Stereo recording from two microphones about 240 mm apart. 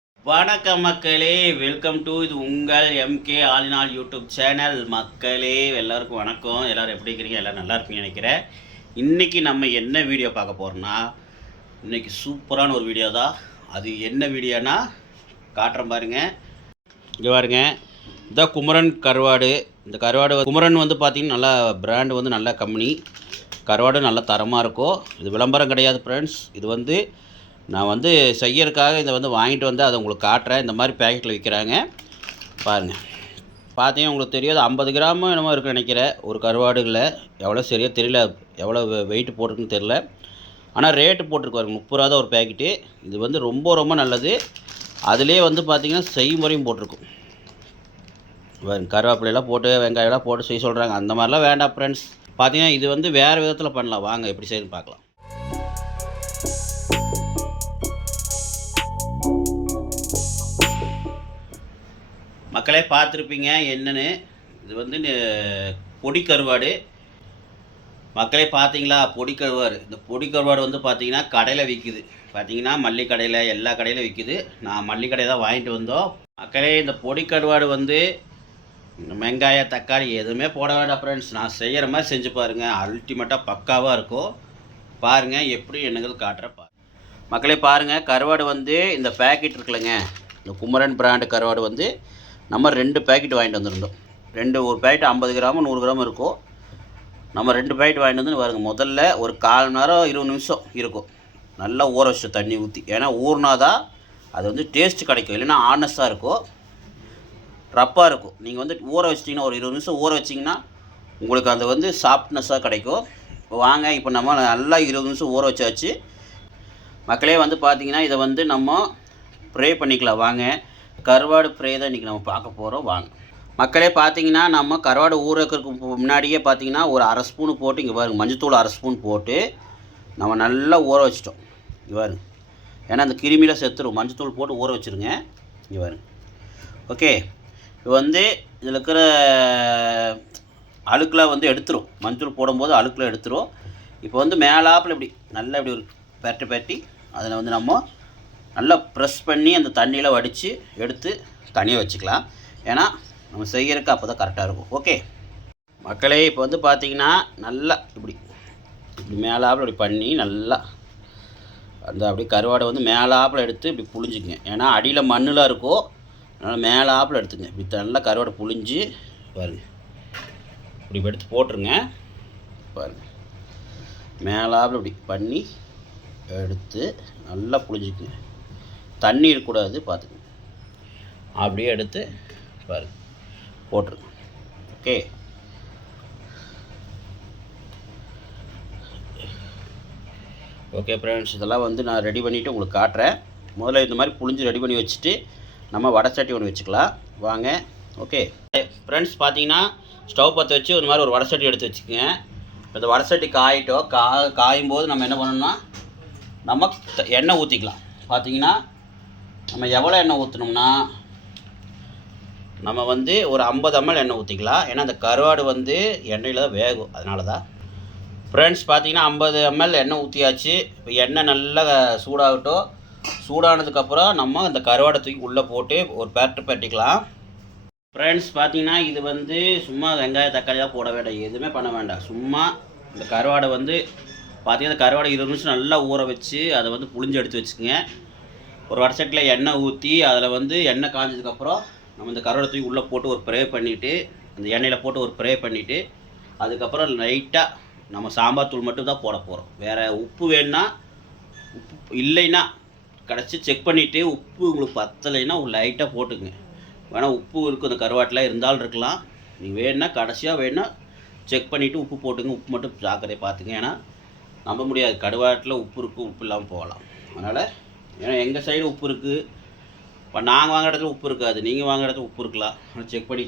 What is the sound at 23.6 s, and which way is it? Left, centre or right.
Speech, centre.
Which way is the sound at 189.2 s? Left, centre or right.
Centre.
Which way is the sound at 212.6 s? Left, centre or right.
Centre.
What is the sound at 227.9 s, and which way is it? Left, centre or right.
Speech, centre.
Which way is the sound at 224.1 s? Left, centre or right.
Centre.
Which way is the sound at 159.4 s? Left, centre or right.
Centre.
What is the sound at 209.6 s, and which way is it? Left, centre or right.
Speech, centre.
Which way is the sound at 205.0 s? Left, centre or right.
Centre.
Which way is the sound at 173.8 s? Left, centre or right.
Centre.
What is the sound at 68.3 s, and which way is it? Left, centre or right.
A man's voice, centre.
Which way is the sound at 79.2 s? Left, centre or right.
Centre.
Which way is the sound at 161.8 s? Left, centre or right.
Centre.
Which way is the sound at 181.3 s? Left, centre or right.
Centre.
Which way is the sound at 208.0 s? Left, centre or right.
Centre.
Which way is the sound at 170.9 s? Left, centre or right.
Centre.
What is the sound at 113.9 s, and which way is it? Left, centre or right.
Speech, centre.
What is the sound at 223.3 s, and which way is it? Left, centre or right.
Speech, centre.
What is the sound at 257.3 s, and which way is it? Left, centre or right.
A man's voice, centre.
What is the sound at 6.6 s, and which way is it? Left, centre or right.
A man's voice, centre.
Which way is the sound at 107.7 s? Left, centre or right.
Centre.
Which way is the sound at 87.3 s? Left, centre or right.
Centre.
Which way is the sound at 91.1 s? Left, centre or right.
Centre.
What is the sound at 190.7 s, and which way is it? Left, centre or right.
Speech, centre.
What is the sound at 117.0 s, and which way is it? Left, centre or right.
Speech, centre.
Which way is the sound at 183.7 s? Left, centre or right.
Centre.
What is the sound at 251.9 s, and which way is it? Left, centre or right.
A man's voice, centre.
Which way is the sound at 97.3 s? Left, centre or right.
Centre.